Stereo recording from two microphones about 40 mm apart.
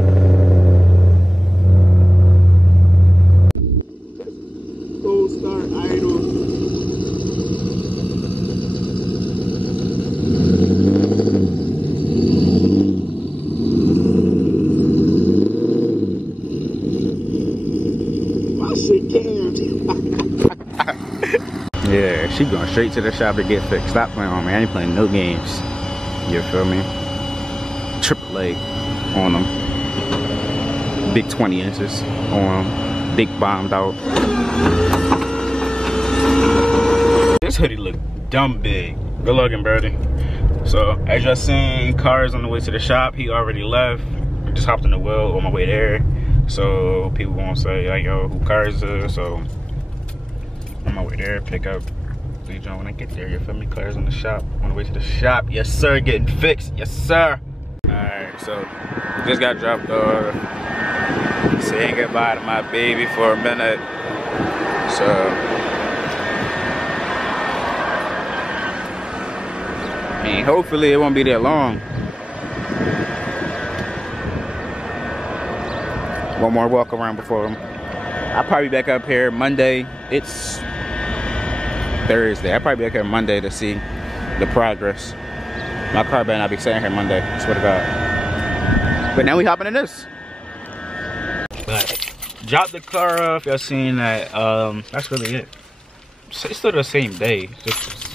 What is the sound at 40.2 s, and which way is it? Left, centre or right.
Vehicle, centre.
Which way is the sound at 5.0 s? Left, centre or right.
Right.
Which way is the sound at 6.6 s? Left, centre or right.
Right.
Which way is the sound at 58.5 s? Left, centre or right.
Right.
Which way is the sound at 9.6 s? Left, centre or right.
Left.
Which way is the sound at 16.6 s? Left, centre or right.
Right.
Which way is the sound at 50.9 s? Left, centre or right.
Centre.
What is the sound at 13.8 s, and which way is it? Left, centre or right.
Vehicle, right.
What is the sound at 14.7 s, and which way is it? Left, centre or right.
Vehicle, left.